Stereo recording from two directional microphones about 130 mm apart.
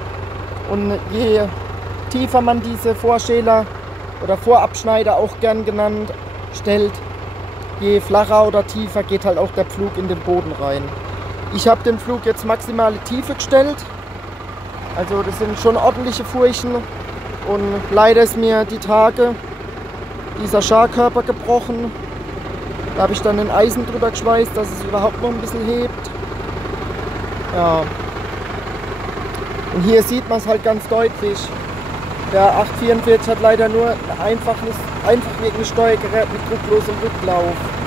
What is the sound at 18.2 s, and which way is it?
Speech, 30° right (ahead or behind).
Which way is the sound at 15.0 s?
10° right (ahead or behind).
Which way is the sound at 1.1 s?
20° right (ahead or behind).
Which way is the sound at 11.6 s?
15° right (ahead or behind).